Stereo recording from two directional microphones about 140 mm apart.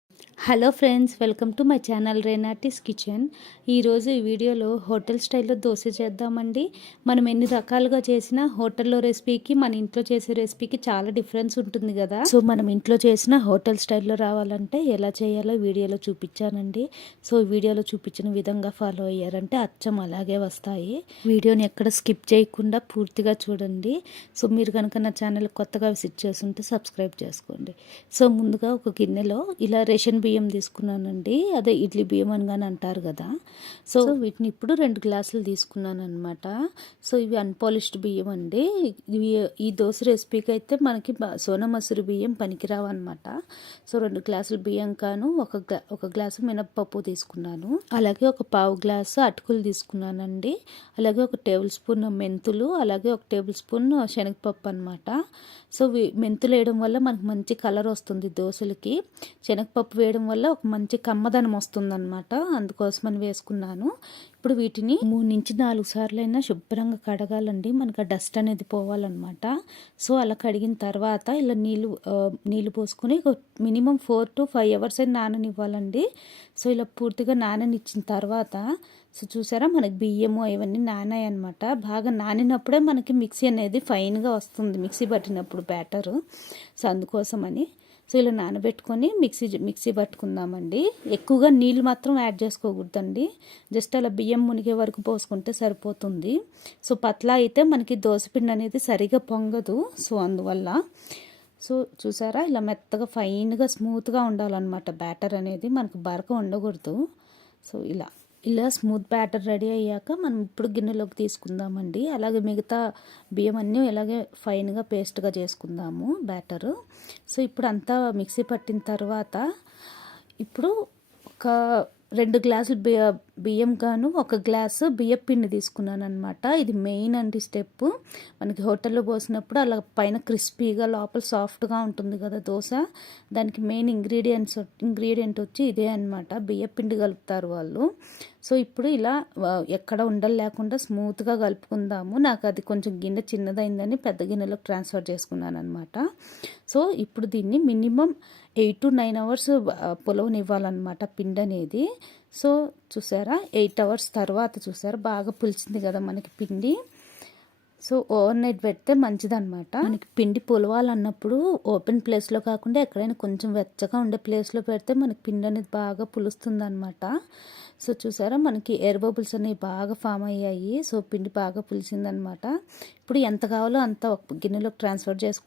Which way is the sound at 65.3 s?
50° left (ahead or behind).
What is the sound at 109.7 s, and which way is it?
Speech, 40° left (ahead or behind).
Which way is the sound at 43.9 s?
35° left (ahead or behind).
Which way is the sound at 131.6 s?
35° left (ahead or behind).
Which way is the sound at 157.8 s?
30° left (ahead or behind).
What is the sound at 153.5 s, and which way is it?
Speech, 35° left (ahead or behind).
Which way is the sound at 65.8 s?
45° left (ahead or behind).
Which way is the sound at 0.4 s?
60° left (ahead or behind).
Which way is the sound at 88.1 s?
35° left (ahead or behind).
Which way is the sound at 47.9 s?
50° left (ahead or behind).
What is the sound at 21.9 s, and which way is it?
Speech, 55° left (ahead or behind).